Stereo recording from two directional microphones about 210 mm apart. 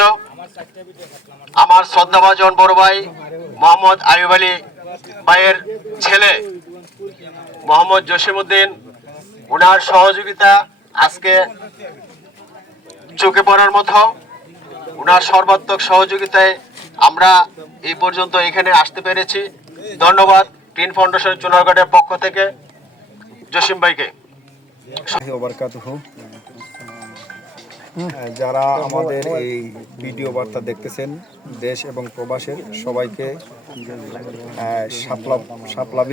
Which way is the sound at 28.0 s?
Centre (ahead or behind).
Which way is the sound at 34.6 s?
10° left (ahead or behind).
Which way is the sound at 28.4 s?
15° left (ahead or behind).